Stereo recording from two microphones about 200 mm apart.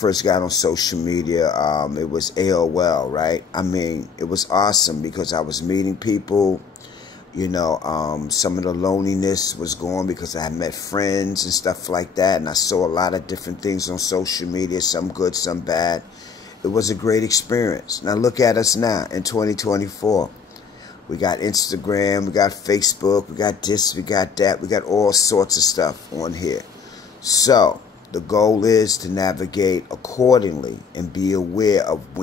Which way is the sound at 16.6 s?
15° left (ahead or behind).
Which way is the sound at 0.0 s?
20° left (ahead or behind).